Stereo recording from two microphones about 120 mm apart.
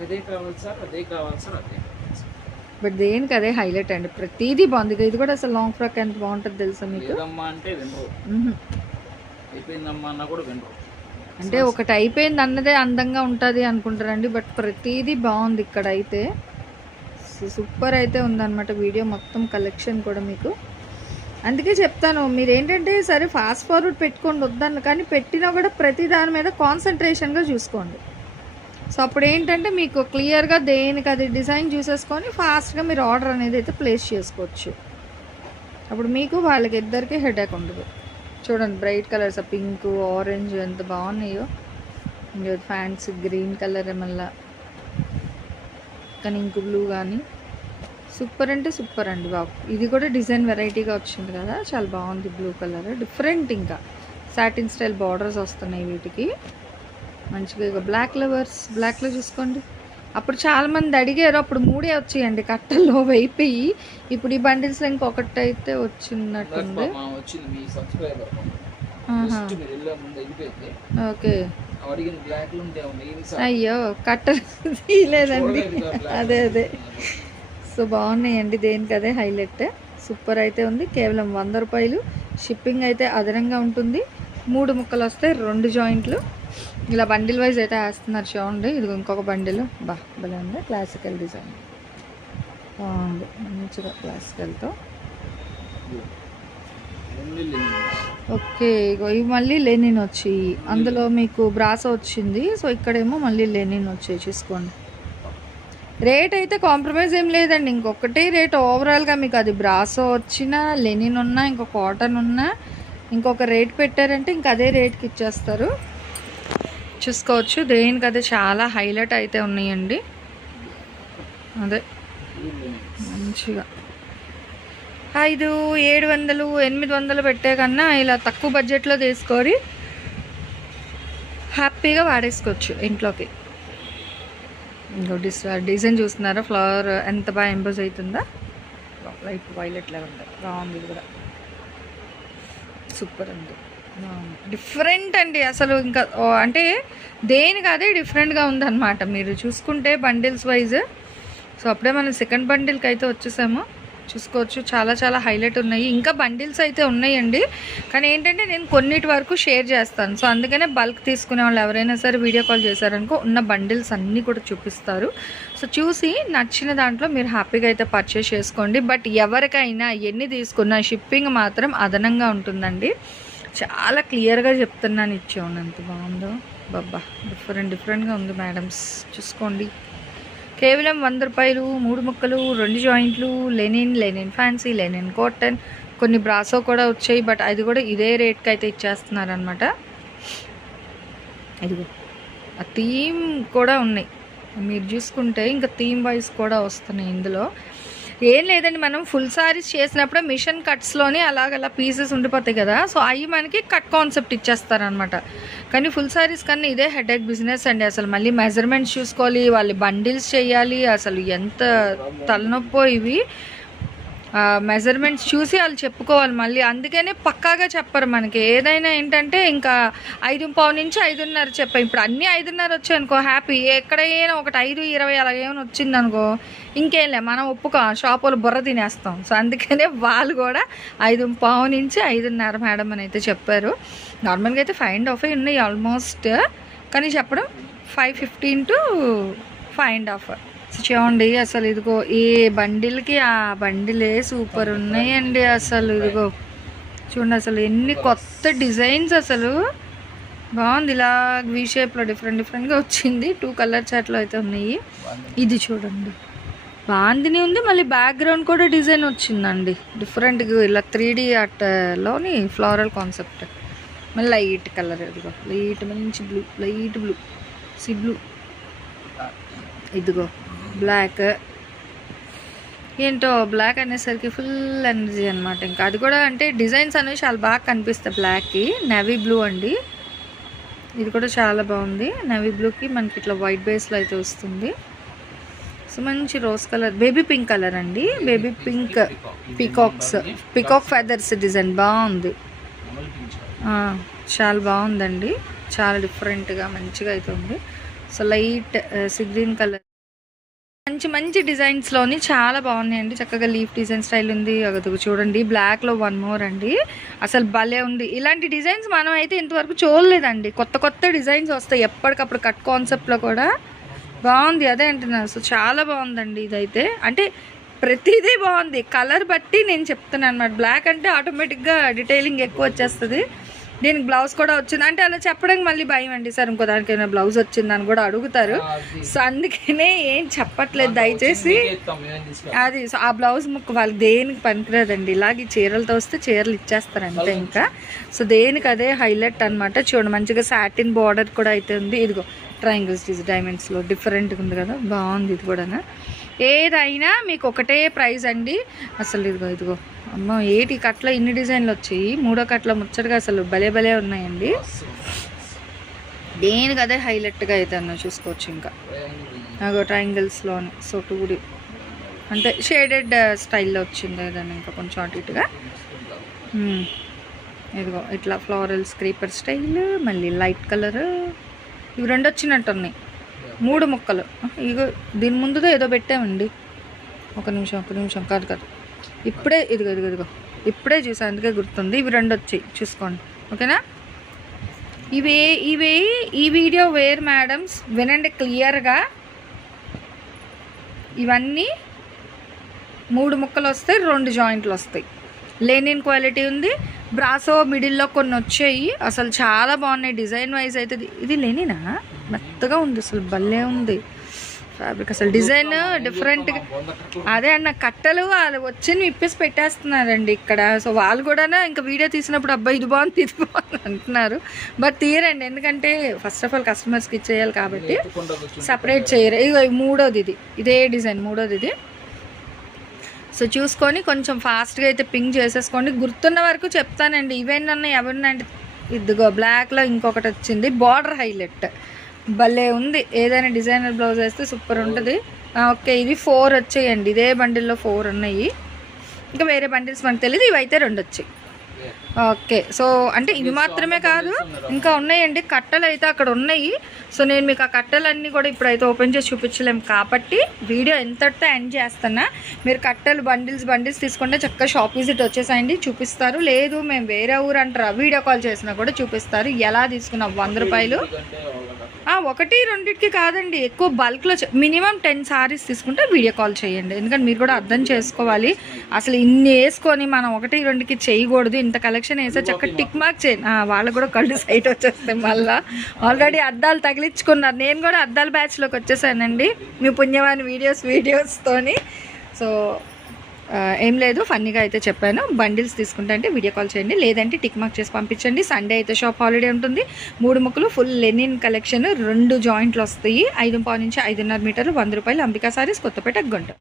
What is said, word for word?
అదే కావాలి సార్ అదే కావాలి సార్ అదే బట్ దేనికి అదే హైలైట్ అండి. ప్రతిదీ బాగుంది. ఇది కూడా అసలు లాంగ్ ఫ్రాక్ ఎంత బాగుంటుంది తెలుసా మీకు? అంటే అయిపోయిందమ్మా అన్న కూడా వినరు. అంటే ఒకటి అయిపోయింది అన్నదే అందంగా ఉంటుంది అనుకుంటారండి. బట్ ప్రతిదీ బాగుంది ఇక్కడ అయితే. సూపర్ అయితే ఉందన్నమాట వీడియో మొత్తం కలెక్షన్ కూడా మీకు. అందుకే చెప్తాను మీరు ఏంటంటే సరే ఫాస్ట్ ఫార్వర్డ్ పెట్టుకోండి వద్దన్న, కానీ పెట్టినా కూడా ప్రతి దాని మీద కాన్సన్ట్రేషన్గా చూసుకోండి. సో అప్పుడు ఏంటంటే మీకు క్లియర్గా దేనికి అది డిజైన్ చూసేసుకొని ఫాస్ట్గా మీరు ఆర్డర్ అనేది అయితే ప్లేస్ చేసుకోవచ్చు. అప్పుడు మీకు వాళ్ళకి ఇద్దరికి హెడేక్ ఉండదు. చూడండి బ్రైట్ కలర్స్ పింక్ ఆరెంజ్ ఎంత బాగున్నాయో. ఫ్యాన్సీ గ్రీన్ కలర్ మళ్ళీ కానీ ఇంక బ్లూ కానీ సూపర్ అంటే సూపర్ అండి బాబు. ఇది కూడా డిజైన్ వెరైటీగా వచ్చింది కదా, చాలా బాగుంది. బ్లూ కలర్ డిఫరెంట్, ఇంకా సాటిన్ స్టైల్ బార్డర్స్ వస్తున్నాయి వీటికి మంచిగా. ఇక బ్లాక్ లవర్స్ బ్లాక్లో చూసుకోండి. అప్పుడు చాలామంది అడిగారు, అప్పుడు మూడే వచ్చాయండి కట్టల్లో అయిపోయి. ఇప్పుడు ఈ బండిల్స్లో ఇంకొకటి అయితే వచ్చినట్టుంది. ఓకే అయ్యో కట్టలు తీయలేదండి. అదే అదే సో బాగున్నాయండి. దేనికి అదే హైలైట్. సూపర్ అయితే ఉంది. కేవలం వంద రూపాయలు. షిప్పింగ్ అయితే అదనంగా ఉంటుంది. మూడు ముక్కలు వస్తాయి, రెండు జాయింట్లు. ఇలా బండిల్ వైజ్ అయితే వేస్తున్నారు చూడండి. ఇది ఇంకొక బండిల్ బా భలే ఉంది. క్లాసికల్ డిజైన్ బాగుంది మంచిగా క్లాసికల్తో. ఓకే ఇగో ఇవి మళ్ళీ లెనిన్ వచ్చి అందులో మీకు బ్రాసో వచ్చింది. సో ఇక్కడేమో మళ్ళీ లెనిన్ వచ్చాయి చూసుకోండి. రేట్ అయితే కాంప్రమైజ్ ఏం లేదండి. ఇంకొకటే రేట్ ఓవరాల్గా మీకు అది బ్రాసో వచ్చినా లెనిన్ ఉన్నా ఇంకో కాటన్ ఉన్నా ఇంకొక రేట్ పెట్టారంటే ఇంక అదే రేట్కి ఇచ్చేస్తారు. చూసుకోవచ్చు దేనికి అదే చాలా హైలైట్ అయితే ఉన్నాయండి. అదే మంచిగా ఐదు ఏడు వందలు ఎనిమిది వందలు పెట్టే కన్నా ఇలా తక్కువ బడ్జెట్లో తీసుకొని హ్యాపీగా వాడేసుకోవచ్చు ఇంట్లోకి. ఇంకో డిస్ డిజైన్ చూస్తున్నారా ఫ్లవర్ ఎంత బాగా ఎంబోజ్ అవుతుందా. లైట్ వైలెట్ లాగా ఉంటుంది బాగుంది. ఇది కూడా సూపర్ అండి డిఫరెంట్ అండి అసలు. ఇంకా అంటే దేనికి అదే డిఫరెంట్గా ఉందన్నమాట మీరు చూసుకుంటే బండిల్స్ వైజ్. సో అప్పుడే మనం సెకండ్ బండిల్కి అయితే వచ్చేసాము. చూసుకోవచ్చు చాలా చాలా హైలైట్ ఉన్నాయి. ఇంకా బండిల్స్ అయితే ఉన్నాయండి, కానీ ఏంటంటే నేను కొన్నిటి వరకు షేర్ చేస్తాను. సో అందుకనే బల్క్ తీసుకునే వాళ్ళు ఎవరైనా సరే వీడియో కాల్ చేశారనుకో ఉన్న బండిల్స్ అన్నీ కూడా చూపిస్తారు. సో చూసి నచ్చిన దాంట్లో మీరు హ్యాపీగా అయితే పర్చేస్ చేసుకోండి. బట్ ఎవరికైనా ఎన్ని తీసుకున్నా షిప్పింగ్ మాత్రం అదనంగా ఉంటుందండి. చాలా క్లియర్గా చెప్తున్నాను. ఇచ్చాను ఎంత బాగుందో బాబా. డిఫరెంట్ డిఫరెంట్గా ఉంది మేడమ్స్ చూసుకోండి. కేవలం వంద రూపాయలు. మూడు ముక్కలు, రెండు జాయింట్లు, Lenin Lenin fancy linen cotton, కొన్ని బ్రాసో కూడా వచ్చాయి. బట్ అది కూడా ఇదే రేట్కి అయితే ఇచ్చేస్తున్నారు అనమాట. ఇదిగో ఆ థీమ్ కూడా ఉన్నాయి మీరు చూసుకుంటే. ఇంకా థీమ్ వైజ్ కూడా వస్తున్నాయి ఇందులో. ఏం లేదండి మనం ఫుల్ సారీస్ చేసినప్పుడు మిషన్ కట్స్లోని అలాగలా పీసెస్ ఉండిపోతాయి కదా. సో అవి మనకి కట్ కాన్సెప్ట్ ఇచ్చేస్తారనమాట. కానీ ఫుల్ సారీస్ కన్నా ఇదే హెడేక్ బిజినెస్ అండి. అసలు మళ్ళీ మెజర్మెంట్స్ చూసుకోవాలి, వాళ్ళు బండిల్స్ చేయాలి. అసలు ఎంత తలనొప్పో ఇవి. మెజర్మెంట్స్ చూసి వాళ్ళు చెప్పుకోవాలి మళ్ళీ. అందుకనే పక్కాగా చెప్పరు మనకి. ఏదైనా ఏంటంటే ఇంకా ఐదు పావు నుంచి ఐదున్నర చెప్పాం. ఇప్పుడు అన్నీ ఐదున్నర వచ్చాయి అనుకో హ్యాపీ. ఎక్కడైనా ఒకటి ఐదు ఇరవై అలాగేమైనా వచ్చింది అనుకో ఇంకేం లే మనం ఒప్పుకో షాప్ వాళ్ళు బుర్ర తినేస్తాం. సో అందుకనే వాళ్ళు కూడా ఐదు పావు నుంచి ఐదున్నర మేడం అని అయితే చెప్పారు. నార్మల్గా అయితే ఫైవ్ అండ్ హాఫ్ ఉన్నాయి ఆల్మోస్ట్, కానీ చెప్పడం five fifteen to five and half. చూడండి అసలు ఇదిగో ఏ బండిల్కి ఆ బండిలే సూపర్ ఉన్నాయండి. అసలు ఇదిగో చూడండి అసలు ఎన్ని కొత్త డిజైన్స్. అసలు బాగుంది. ఇలా వీ షేప్లో డిఫరెంట్ డిఫరెంట్గా వచ్చింది. టూ కలర్ చాట్లో అయితే ఉన్నాయి. ఇది చూడండి బాగుందిని ఉంది. మళ్ళీ బ్యాక్గ్రౌండ్ కూడా డిజైన్ వచ్చిందండి డిఫరెంట్గా. ఇలా త్రీ డీ ఆర్ట్లోని ఫ్లోరల్ కాన్సెప్ట్. మళ్ళీ లైట్ కలర్ ఇదిగో లైట్ మంచి blue light blue C blue, ఇదిగో బ్లాక్. ఏంటో బ్లాక్ అనేసరికి ఫుల్ ఎనర్జీ అనమాట. ఇంకా అది కూడా అంటే డిజైన్స్ అనేవి చాలా బాగా కనిపిస్తాయి బ్లాక్కి. నేవీ బ్లూ అండి, ఇది కూడా చాలా బాగుంది. నేవీ బ్లూకి మనకి ఇట్లా వైట్ బేస్లో అయితే వస్తుంది. సో మంచి rose colour, baby pink colour అండి, baby pink peacocks, peacock feathers design బాగుంది, చాలా బాగుందండి, చాలా డిఫరెంట్గా మంచిగా అయితే ఉంది. So light sea green colour, మంచి మంచి డిజైన్స్లోని చాలా బాగున్నాయండి. చక్కగా లీఫ్ డిజైన్ స్టైల్ ఉంది. అదొక చూడండి బ్లాక్లో వన్ మోర్ అండి, అసలు భలే ఉంది. ఇలాంటి డిజైన్స్ మనం అయితే ఇంతవరకు చూడలేదండి. కొత్త కొత్త డిజైన్స్ వస్తాయి ఎప్పటికప్పుడు, కట్ కాన్సెప్ట్లో కూడా బాగుంది. అదే అంటున్నాను, సో చాలా బాగుందండి ఇదైతే. అంటే ప్రతిదీ బాగుంది, కలర్ బట్టి నేను చెప్తున్నాను అనమాట. బ్లాక్ అంటే ఆటోమేటిక్గా డీటెయిలింగ్ ఎక్కువ వచ్చేస్తుంది. దీనికి బ్లౌజ్ కూడా వచ్చింది అంటే అలా చెప్పడానికి మళ్ళీ భయం అండి, సార్ ఇంకో దానికైనా బ్లౌజ్ వచ్చిందని కూడా అడుగుతారు. సో అందుకనే ఏం చెప్పట్లేదు దయచేసి. అది ఆ బ్లౌజ్ ముక్క వాళ్ళకి దేనికి పనికిరాదండి. ఇలాగ ఈ చీరలతో వస్తే చీరలు ఇచ్చేస్తారు అంతే ఇంకా. సో దేనికి అదే హైలైట్ అనమాట. చూడండి మంచిగా సాటిన్ బార్డర్ కూడా అయితే ఉంది. ఇదిగో ట్రయాంగిల్స్ డైమండ్స్లో డిఫరెంట్గా ఉంది కదా, బాగుంది ఇది కూడా. ఏదైనా మీకు ఒకటే ప్రైస్ అండి అసలు. ఇదిగో ఇదిగో అమ్మ ఏటి కట్లో ఇన్ని డిజైన్లు వచ్చాయి, మూడో కట్లో ముచ్చటగా అసలు భలే భలే ఉన్నాయండి. దేనికి అదే హైలైట్గా అయితే అన్న చూసుకోవచ్చు. ఇంకా నాకు ట్రయాంగిల్స్లోని సో టూడి అంటే షేడెడ్ స్టైల్లో వచ్చింది ఏదన్నా, ఇంకా కొంచెం అటు ఇటుగా. ఇదిగో ఇట్లా ఫ్లోరల్స్ క్రీపర్ స్టైల్, మళ్ళీ లైట్ కలర్, ఇవి రెండు వచ్చినట్టు ఉన్నాయి. మూడు ముక్కలు ఇగో దీని ముందుతో ఏదో పెట్టామండి. ఒక నిమిషం ఒక నిమిషం కాదు కాదు ఇప్పుడే ఇదిగో ఇదిగో ఇదిగో ఇప్పుడే చూసా, అందుకే గుర్తుంది. ఇవి రెండు వచ్చాయి చూసుకోండి, ఓకేనా. ఇవే ఇవే ఈ వీడియో వేర్ మేడమ్స్ వినండి క్లియర్గా. ఇవన్నీ మూడు ముక్కలు వస్తాయి, రెండు జాయింట్లు వస్తాయి. లెనిన్ క్వాలిటీ ఉంది. బ్రాసో మిడిల్లో కొన్ని వచ్చాయి, అసలు చాలా బాగున్నాయి డిజైన్ వైజ్ అయితే. ఇది లెనినా, మెత్తగా ఉంది అసలు, భలే ఉంది ఫ్యాబ్రిక్ అసలు. డిజైన్ డిఫరెంట్గా అదే అన్న, కట్టలు వాళ్ళు వచ్చి విప్పేసి పెట్టేస్తున్నారండి ఇక్కడ. సో వాళ్ళు కూడా ఇంకా వీడియో తీసినప్పుడు అబ్బాయి ఇది బాగుంది ఇది బాగుంది అంటున్నారు, బట్ తీయరండి. ఎందుకంటే ఫస్ట్ ఆఫ్ ఆల్ కస్టమర్స్కి ఇచ్చేయాలి కాబట్టి సపరేట్ చేయరు. ఇక మూడోది ఇది, ఇదే డిజైన్ మూడోది ఇది. సో చూసుకొని కొంచెం ఫాస్ట్గా అయితే పింక్ చేసేసుకోండి. గుర్తున్న వరకు చెప్తానండి. ఇవేనన్నా ఎవరినంటే ఇదిగో బ్లాక్లో ఇంకొకటి వచ్చింది, బార్డర్ హైలైట్ భలే ఉంది. ఏదైనా డిజైనర్ బ్లౌజ్ వేస్తే సూపర్ ఉంటుంది. ఓకే ఇది ఫోర్ వచ్చాయండి, ఇదే బండిల్లో ఫోర్ ఉన్నాయి. ఇంకా వేరే బండిల్స్ మనకు తెలియదు, ఇవైతే రెండు వచ్చాయి. ఓకే సో అంటే ఇవి మాత్రమే కాదు ఇంకా ఉన్నాయండి, కట్టలు అయితే అక్కడ ఉన్నాయి. సో నేను మీకు ఆ కట్టలన్నీ కూడా ఇప్పుడైతే ఓపెన్ చేసి చూపించలేము కాబట్టి వీడియో ఎంతటితో ఎండ్ చేస్తున్నా. మీరు కట్టలు బండిల్స్ బండిల్స్ తీసుకుంటే చక్కగా షాప్ విజిట్ వచ్చేసాయండి, చూపిస్తారు. లేదు మేము వేరే ఊరు అంటారా, వీడియో కాల్ చేసినా కూడా చూపిస్తారు. ఎలా తీసుకున్నాం వంద రూపాయలు ఒకటి రెండింటికి కాదండి, ఎక్కువ బల్క్లో మినిమం టెన్ సారీస్ తీసుకుంటే వీడియో కాల్ చేయండి. ఎందుకంటే మీరు కూడా అర్థం చేసుకోవాలి, అసలు ఇన్ని వేసుకొని మనం ఒకటి రెండుకి చేయకూడదు. ఇంత కలెక్షన్ వేసే చక్కగా టిక్ మార్క్ చేయండి. వాళ్ళకు కూడా కళ్ళు సైట్ వచ్చేస్తాయి. మళ్ళీ ఆల్రెడీ అద్దాలు తగిలించుకున్నారు. నేను కూడా అద్దాల బ్యాచ్లోకి వచ్చేసానండి మీ పుణ్యవాని వీడియోస్ వీడియోస్తోని. సో ఏం లేదు, ఫన్నీగా అయితే చెప్పాను. బండిల్స్ తీసుకుంటే అంటే వీడియో కాల్ చేయండి, లేదంటే టిక్ మార్క్ చేసి పంపించండి. సండే అయితే షాప్ హాలిడే ఉంటుంది. మూడు ముక్కలు ఫుల్ లెనిన్ కలెక్షన్, రెండు జాయింట్లు వస్తాయి. ఐదు పావు నుంచి ఐదున్నర మీటర్లు, వంద రూపాయలు. అంబికా సారీస్, కొత్తపేట, గుంట.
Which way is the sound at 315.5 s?
10° left (ahead or behind).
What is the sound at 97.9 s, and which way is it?
Speech, 5° left (ahead or behind).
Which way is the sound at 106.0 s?
10° right (ahead or behind).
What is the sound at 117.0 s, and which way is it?
Speech, centre (ahead or behind).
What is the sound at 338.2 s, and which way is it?
A woman's voice, 25° left (ahead or behind).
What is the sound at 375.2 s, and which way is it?
Speech, 35° left (ahead or behind).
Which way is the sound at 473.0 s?
5° left (ahead or behind).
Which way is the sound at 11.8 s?
5° right (ahead or behind).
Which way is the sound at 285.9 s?
15° left (ahead or behind).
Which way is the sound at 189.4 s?
Centre (ahead or behind).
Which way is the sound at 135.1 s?
5° left (ahead or behind).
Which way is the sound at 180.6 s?
Centre (ahead or behind).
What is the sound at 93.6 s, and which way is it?
Speech, 25° left (ahead or behind).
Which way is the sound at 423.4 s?
10° left (ahead or behind).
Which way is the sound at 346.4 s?
10° left (ahead or behind).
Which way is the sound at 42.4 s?
5° left (ahead or behind).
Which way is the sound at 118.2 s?
Centre (ahead or behind).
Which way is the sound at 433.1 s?
Centre (ahead or behind).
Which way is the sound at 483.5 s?
5° left (ahead or behind).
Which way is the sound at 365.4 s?
10° left (ahead or behind).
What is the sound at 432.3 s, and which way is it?
Speech, 15° left (ahead or behind).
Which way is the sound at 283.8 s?
Centre (ahead or behind).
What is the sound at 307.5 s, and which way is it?
A woman's voice, 5° left (ahead or behind).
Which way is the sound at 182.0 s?
15° left (ahead or behind).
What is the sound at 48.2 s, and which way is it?
A woman's voice, 5° right (ahead or behind).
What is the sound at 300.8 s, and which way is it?
Speech, centre (ahead or behind).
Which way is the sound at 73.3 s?
Centre (ahead or behind).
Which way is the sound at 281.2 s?
10° left (ahead or behind).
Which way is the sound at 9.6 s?
20° left (ahead or behind).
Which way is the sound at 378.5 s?
35° left (ahead or behind).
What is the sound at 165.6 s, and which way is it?
Speech, 10° left (ahead or behind).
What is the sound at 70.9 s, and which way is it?
Speech, 5° right (ahead or behind).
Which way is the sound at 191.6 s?
10° left (ahead or behind).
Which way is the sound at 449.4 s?
5° right (ahead or behind).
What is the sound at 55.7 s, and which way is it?
A woman's voice, centre (ahead or behind).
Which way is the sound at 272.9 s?
15° left (ahead or behind).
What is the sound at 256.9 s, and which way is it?
Speech, 35° left (ahead or behind).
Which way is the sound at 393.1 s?
5° right (ahead or behind).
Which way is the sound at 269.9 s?
15° left (ahead or behind).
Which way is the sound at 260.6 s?
10° left (ahead or behind).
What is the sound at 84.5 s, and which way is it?
A woman's voice, 5° right (ahead or behind).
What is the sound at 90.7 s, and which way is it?
Speech, 25° left (ahead or behind).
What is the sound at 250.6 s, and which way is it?
Speech, 10° left (ahead or behind).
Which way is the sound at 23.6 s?
20° right (ahead or behind).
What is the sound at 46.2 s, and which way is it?
Speech, centre (ahead or behind).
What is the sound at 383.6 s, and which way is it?
A woman's voice, 5° left (ahead or behind).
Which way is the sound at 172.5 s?
10° left (ahead or behind).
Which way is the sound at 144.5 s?
5° left (ahead or behind).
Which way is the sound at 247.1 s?
10° left (ahead or behind).